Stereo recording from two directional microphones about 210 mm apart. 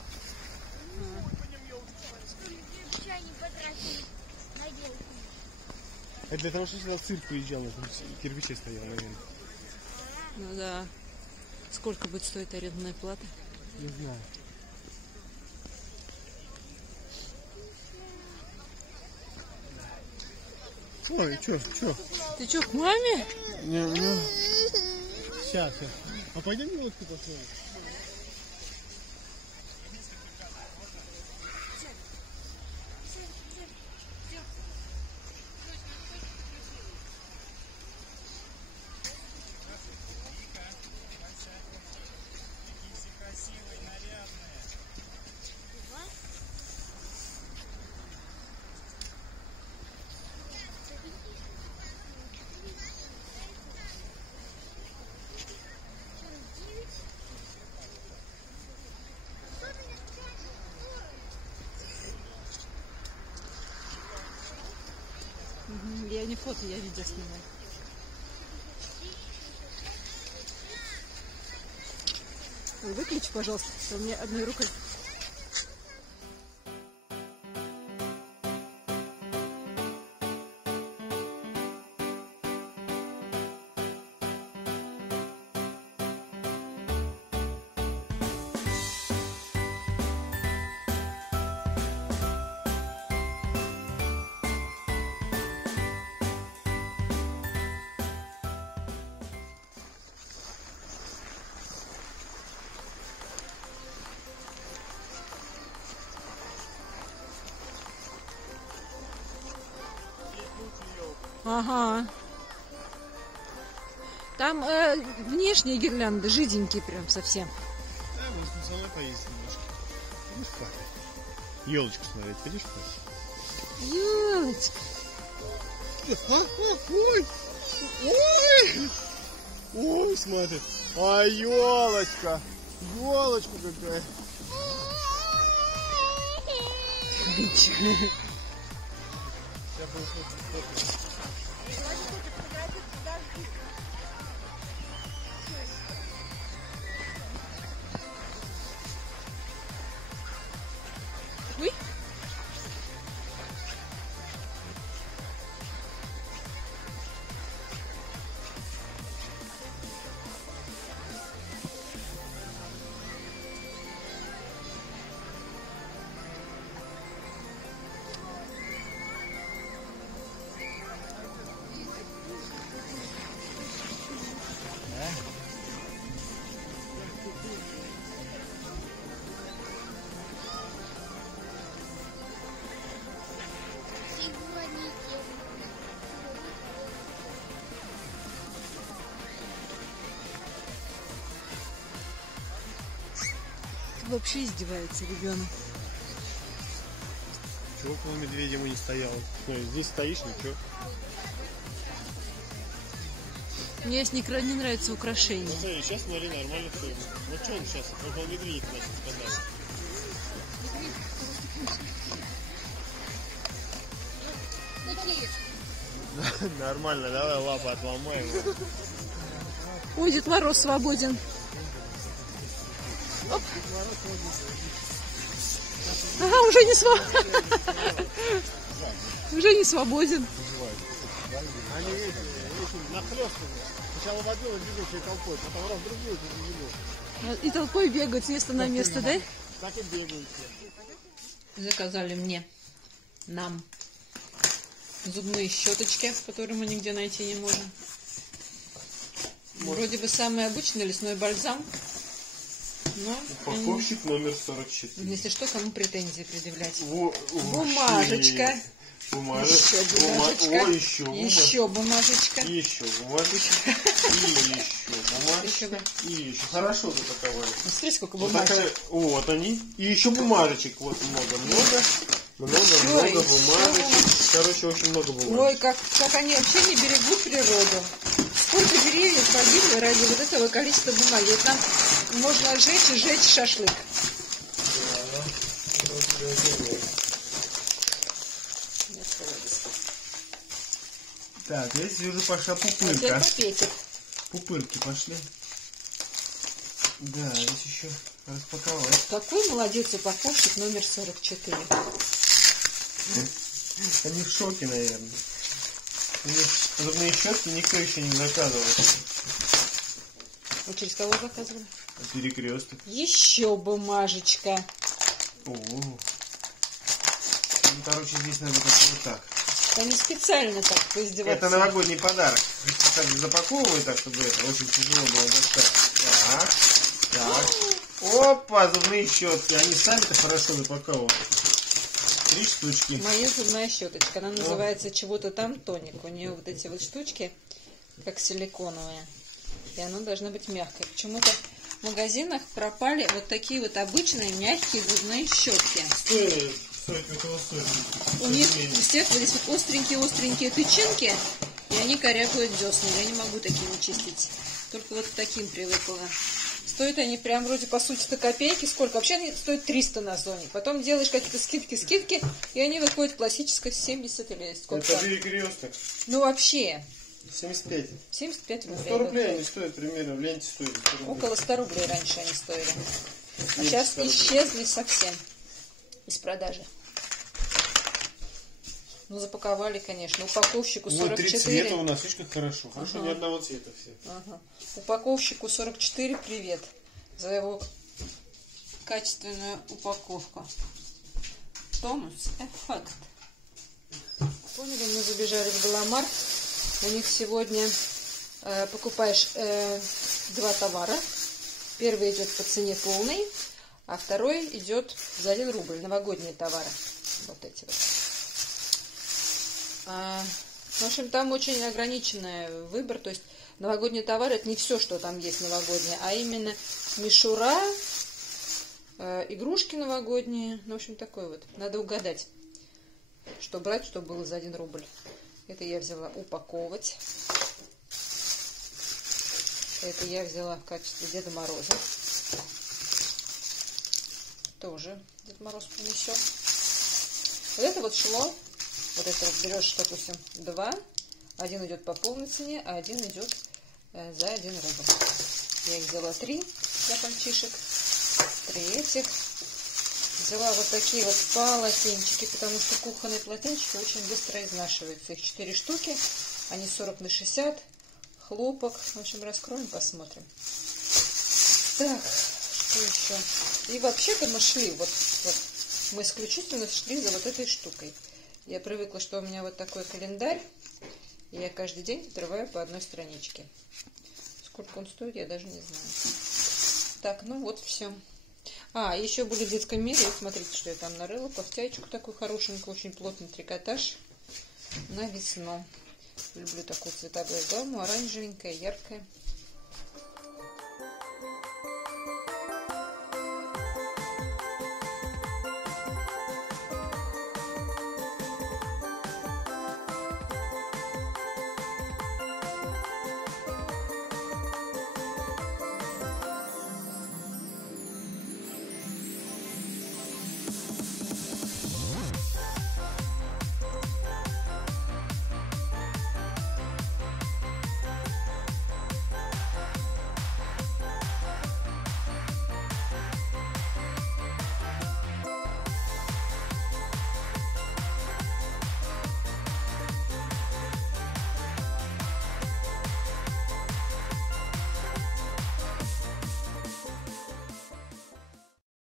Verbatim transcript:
Это для того, что сюда цирк уезжал, кирпичи стоял, наверное. Ну да. Сколько будет стоить арендная плата? Не знаю. Ой, чё, чё? Ты чё, к маме? Не, не. Сейчас, сейчас. А пойдем минутку посмотрим. Я не фото, я видео снимаю. Ой, выключи, пожалуйста, у меня одной рукой. Ага. Там э, внешние гирлянды жиденькие прям совсем. Да, мы со мной поесть немножко. Пойдешь спать? Елочку смотреть, пойдешь спать? Елочка. Ой, ой, ой, смотри. А елочка, елочка какая. Сейчас будет фото. Ой. Вообще издевается ребенок. Чего около медведя ему не стоял? Ну, здесь стоишь, ничего. Мне не, не нравится украшение. Ну, смотри, сейчас смотри, нормально все. Вот что он сейчас около медведя начал сказать. Нормально, давай лапы отломаем. Ой, Дед Мороз свободен. Оп. Ага, уже не свободен. Уже не свободен. Они эти, эти нахлёстывают. Сначала в одну бегущей толпой, потом раз в другую бегут. И толпой бегают с места на место, да? Так и бегают. Заказали мне, нам, зубные щеточки, которые мы нигде найти не можем. Может. Вроде бы самый обычный лесной бальзам. Но упаковщик они... номер сорок четыре. Если что, кому претензии предъявлять? Во, бумажечка. Бумажечка. Еще бумажечка. О, еще, бумаж... еще бумажечка. И еще бумажечка. И еще бумажечка. И еще. Хорошо запаковали. Смотри, сколько бумажек. Вот, такая... вот они. И еще бумажечек. Вот много-много. Много-много бумажечек. Короче, очень много бумажек. Ой, как, как они вообще не берегут природу. Сколько деревьев погибли ради вот этого количества бумаги. Вот нам можно сжечь и сжечь шашлык. Да, да. Так, здесь вижу пошла пупырка. Пупырки пошли. Да, здесь еще распаковать. Какой молодец упаковщик номер сорок четыре. Они в шоке, наверное. Зубные щетки никто еще не заказывал. Вы через кого заказывали? Перекресток. Еще бумажечка. О, ну, короче, здесь надо как-то вот так. Они специально так поиздеваться. Это новогодний подарок. Так запаковываю так, чтобы это очень тяжело было достать. Так, так. Опа, зубные щетки. Они сами-то хорошо запаковывают. Три штучки. Моя зубная щеточка. Она называется чего-то там тоник. У нее вот эти вот штучки, как силиконовые. И она должна быть мягкой. Почему-то в магазинах пропали вот такие вот обычные мягкие зубные щетки. Стоит, стоит этого стоит. У них у всех вот здесь вот остренькие-остренькие тычинки, и они корябают десны. Я не могу такими чистить. Только вот таким привыкла. Стоят они прям вроде по сути-то копейки. Сколько? Вообще они стоят триста на Озоне. Потом делаешь какие-то скидки-скидки, и они выходят классической семьдесят или сколько. Это перекресток. Ну вообще. семьдесят пять. семьдесят пять рублей. сто рублей они стоят примерно, в ленте стоят. Около ста рублей раньше они стоили. А сейчас исчезли совсем из продажи. Ну запаковали, конечно. Упаковщику сорок четыре. Вот три цвета у нас, видишь, как хорошо. Хорошо, ага. Ни одного цвета все. Ага. Упаковщику сорок четыре привет за его качественную упаковку. Томус Эффект. Поняли, мы забежали в Галамарт. У них сегодня э, покупаешь э, два товара. Первый идет по цене полной, а второй идет за один рубль. Новогодние товары. Вот эти вот. А, в общем, там очень ограниченный выбор. То есть новогодние товары — это не все, что там есть новогоднее, а именно мишура, э, игрушки новогодние. Ну, в общем, такой вот. Надо угадать, что брать, что было за один рубль. Это я взяла упаковывать. Это я взяла в качестве Деда Мороза. Тоже Дед Мороз принесет. Вот это вот шло. Вот это вот берешь, допустим, два. Один идет по полной цене, а один идет э, за один рубль. Я их взяла три для пальчишек. Три этих. Взяла вот такие вот полотенчики, потому что кухонные полотенчики очень быстро изнашиваются. Их четыре штуки, они сорок на шестьдесят, хлопок. В общем, раскроем, посмотрим. Так, что еще? И вообще-то мы шли, вот, вот, мы исключительно шли за вот этой штукой. Я привыкла, что у меня вот такой календарь, и я каждый день отрываю по одной страничке. Сколько он стоит, я даже не знаю. Так, ну вот все. А, еще были в детском мире. Смотрите, что я там нарыла. Кофтяечку такую хорошенькую, очень плотный трикотаж на весну. Люблю такую цветовую гамму, оранжевенькая, яркая.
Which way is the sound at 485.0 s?
Centre (ahead or behind).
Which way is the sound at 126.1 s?
55° right (ahead or behind).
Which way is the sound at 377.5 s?
5° right (ahead or behind).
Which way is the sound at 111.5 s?
5° right (ahead or behind).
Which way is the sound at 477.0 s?
Centre (ahead or behind).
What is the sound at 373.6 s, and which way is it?
Speech, centre (ahead or behind).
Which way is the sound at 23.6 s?
5° right (ahead or behind).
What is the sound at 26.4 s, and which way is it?
Speech, 60° right (ahead or behind).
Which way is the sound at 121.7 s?
60° right (ahead or behind).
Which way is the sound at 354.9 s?
Centre (ahead or behind).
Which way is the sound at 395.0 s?
Centre (ahead or behind).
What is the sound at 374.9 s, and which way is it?
Dishes, 5° right (ahead or behind).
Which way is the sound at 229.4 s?
Centre (ahead or behind).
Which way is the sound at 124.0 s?
15° right (ahead or behind).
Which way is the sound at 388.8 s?
Centre (ahead or behind).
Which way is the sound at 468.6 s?
Centre (ahead or behind).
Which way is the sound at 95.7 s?
Centre (ahead or behind).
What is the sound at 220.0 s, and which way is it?
Speech, 15° right (ahead or behind).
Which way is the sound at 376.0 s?
Centre (ahead or behind).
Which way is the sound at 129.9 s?
35° right (ahead or behind).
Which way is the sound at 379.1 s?
Centre (ahead or behind).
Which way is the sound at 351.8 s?
5° right (ahead or behind).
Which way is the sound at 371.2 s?
5° right (ahead or behind).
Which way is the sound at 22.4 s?
Centre (ahead or behind).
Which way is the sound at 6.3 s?
30° left (ahead or behind).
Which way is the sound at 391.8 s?
Centre (ahead or behind).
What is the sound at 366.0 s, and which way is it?
Speech, 5° right (ahead or behind).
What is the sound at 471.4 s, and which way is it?
Speech, centre (ahead or behind).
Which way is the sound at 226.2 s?
Centre (ahead or behind).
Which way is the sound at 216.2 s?
5° right (ahead or behind).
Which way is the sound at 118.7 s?
60° right (ahead or behind).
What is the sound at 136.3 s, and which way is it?
Music, 30° right (ahead or behind).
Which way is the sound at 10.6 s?
Centre (ahead or behind).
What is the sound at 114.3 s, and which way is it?
A woman's voice, 5° right (ahead or behind).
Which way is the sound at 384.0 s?
Centre (ahead or behind).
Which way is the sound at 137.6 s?
65° right (ahead or behind).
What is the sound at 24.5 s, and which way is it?
Baby cry, 65° right (ahead or behind).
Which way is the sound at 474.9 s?
Centre (ahead or behind).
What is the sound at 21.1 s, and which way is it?
Speech, 45° left (ahead or behind).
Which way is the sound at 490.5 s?
Centre (ahead or behind).